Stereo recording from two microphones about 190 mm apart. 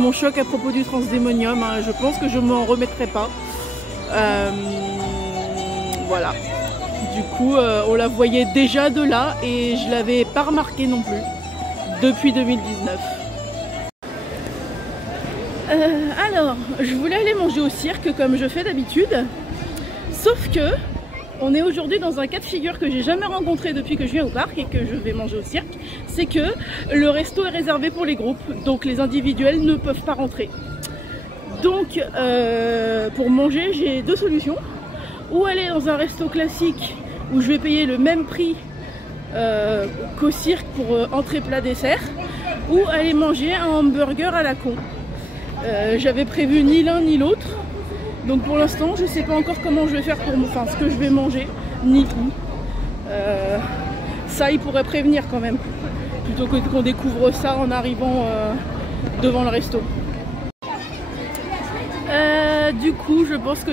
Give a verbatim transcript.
Mon choc à propos du transdémonium, hein, je pense que je m'en remettrai pas. Euh, voilà. Du coup, euh, on la voyait déjà de là et je l'avais pas remarqué non plus depuis deux mille dix-neuf. Euh, alors, je voulais aller manger au cirque comme je fais d'habitude, sauf que on est aujourd'hui dans un cas de figure que j'ai jamais rencontré depuis que je viens au parc et que je vais manger au cirque, c'est que le resto est réservé pour les groupes, donc les individuels ne peuvent pas rentrer. Donc euh, pour manger, j'ai deux solutions, ou aller dans un resto classique où je vais payer le même prix euh, qu'au cirque pour euh, entrée plat dessert, ou aller manger un hamburger à la con. Euh, j'avais prévu ni l'un ni l'autre. Donc pour l'instant, je ne sais pas encore comment je vais faire pour enfin ce que je vais manger, ni où. Euh, ça, il pourrait prévenir quand même, plutôt que qu'on découvre ça en arrivant euh, devant le resto. Euh, du coup, je pense que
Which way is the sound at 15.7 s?
10° right (ahead or behind).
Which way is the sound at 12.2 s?
5° right (ahead or behind).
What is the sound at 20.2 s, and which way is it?
Speech, centre (ahead or behind).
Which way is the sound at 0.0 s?
10° right (ahead or behind).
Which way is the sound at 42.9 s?
5° right (ahead or behind).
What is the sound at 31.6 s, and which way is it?
Speech, 10° right (ahead or behind).